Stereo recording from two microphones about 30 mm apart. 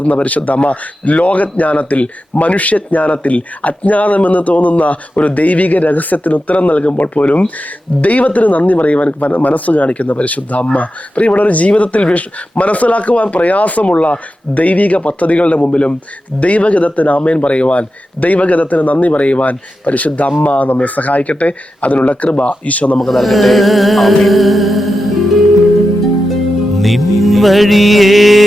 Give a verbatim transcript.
പരിശുദ്ധ അമ്മ ലോകജ്ഞാനത്തിൽ, മനുഷ്യജ്ഞാനത്തിൽ അജ്ഞാതമെന്ന് തോന്നുന്ന ഒരു ദൈവിക രഹസ്യത്തിന് ഉത്തരം നൽകുമ്പോൾ പോലും ദൈവത്തിന് നന്ദി പറയുവാൻ മനസ്സ് കാണിക്കുന്ന പരിശുദ്ധ അമ്മ. ഇവിടെ ഒരു ജീവിതത്തിൽ മനസ്സിലാക്കുവാൻ പ്രയാസമുള്ള ദൈവിക പദ്ധതികളുടെ മുമ്പിലും ദൈവഗതത്തിന് ആമേൻ പറയുവാൻ, ദൈവഗതത്തിന് നന്ദി പറയുവാൻ പരിശുദ്ധ അമ്മ നമ്മെ സഹായിക്കട്ടെ. അതിനുള്ള കൃപ ഈശോ നമുക്ക് നൽകട്ടെ. ആമേൻ. നിൻ വഴിയേ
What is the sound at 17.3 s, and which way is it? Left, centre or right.
Speech, left.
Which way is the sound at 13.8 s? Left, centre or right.
Left.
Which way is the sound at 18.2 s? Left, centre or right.
Left.